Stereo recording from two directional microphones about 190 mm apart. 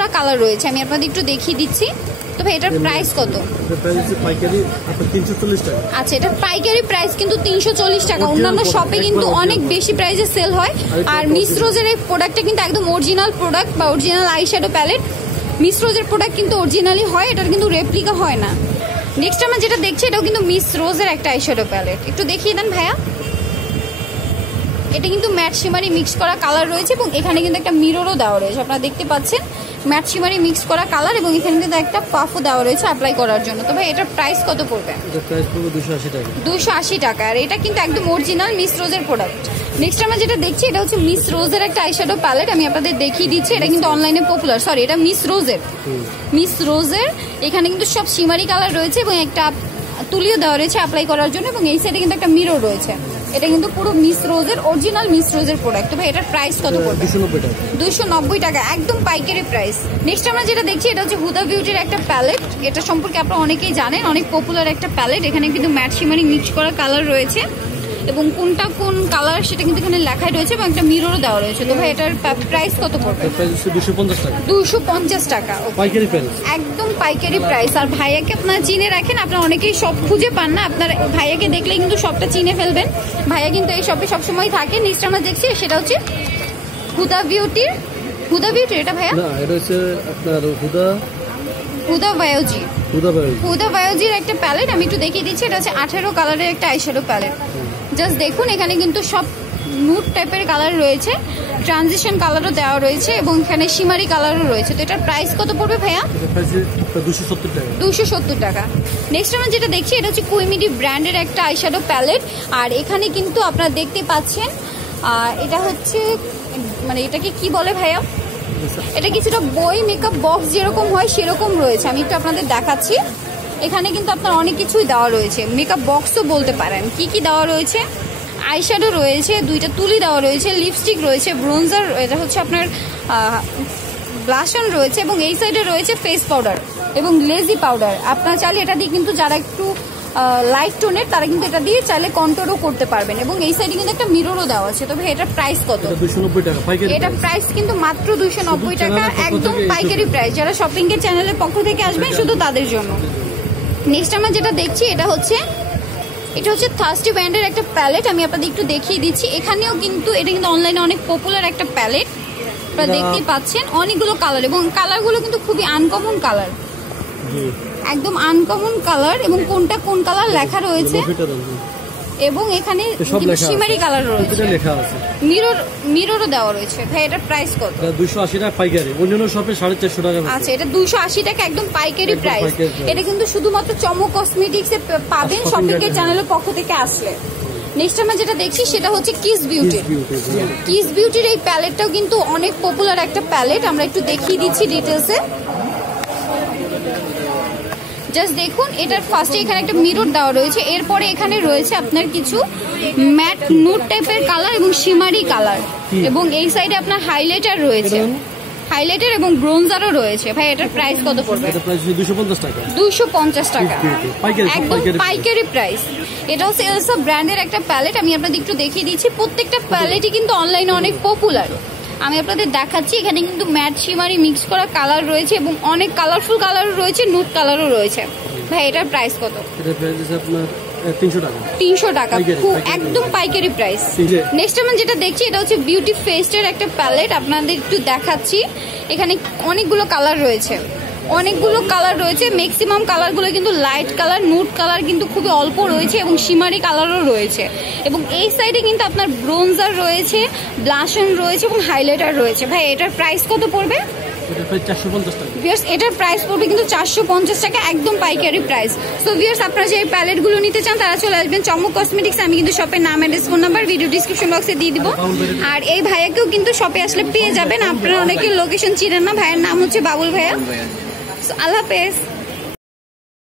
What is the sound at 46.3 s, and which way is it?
A woman's voice, 5° right (ahead or behind).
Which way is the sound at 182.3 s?
Centre (ahead or behind).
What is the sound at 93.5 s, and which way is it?
A woman's voice, centre (ahead or behind).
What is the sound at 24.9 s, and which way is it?
A woman's voice, 5° right (ahead or behind).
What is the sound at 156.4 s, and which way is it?
A woman's voice, 5° right (ahead or behind).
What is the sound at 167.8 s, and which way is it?
A woman's voice, 5° right (ahead or behind).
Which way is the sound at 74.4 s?
Centre (ahead or behind).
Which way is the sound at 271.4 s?
5° right (ahead or behind).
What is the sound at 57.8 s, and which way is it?
A woman's voice, 5° right (ahead or behind).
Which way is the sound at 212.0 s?
5° left (ahead or behind).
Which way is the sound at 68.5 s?
Centre (ahead or behind).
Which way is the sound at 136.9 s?
10° right (ahead or behind).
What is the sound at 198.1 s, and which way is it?
A woman's voice, centre (ahead or behind).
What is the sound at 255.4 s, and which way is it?
A woman's voice, centre (ahead or behind).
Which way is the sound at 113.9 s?
Centre (ahead or behind).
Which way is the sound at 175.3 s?
Centre (ahead or behind).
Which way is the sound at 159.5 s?
Centre (ahead or behind).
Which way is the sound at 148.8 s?
5° right (ahead or behind).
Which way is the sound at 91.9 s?
Centre (ahead or behind).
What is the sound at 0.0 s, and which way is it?
A woman's voice, 5° right (ahead or behind).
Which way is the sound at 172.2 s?
5° right (ahead or behind).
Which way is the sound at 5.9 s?
5° right (ahead or behind).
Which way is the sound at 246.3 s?
Centre (ahead or behind).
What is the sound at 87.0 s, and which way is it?
A woman's voice, 5° left (ahead or behind).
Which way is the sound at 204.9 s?
5° right (ahead or behind).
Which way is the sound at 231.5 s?
Centre (ahead or behind).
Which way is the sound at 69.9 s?
Centre (ahead or behind).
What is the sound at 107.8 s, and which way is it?
A woman's voice, centre (ahead or behind).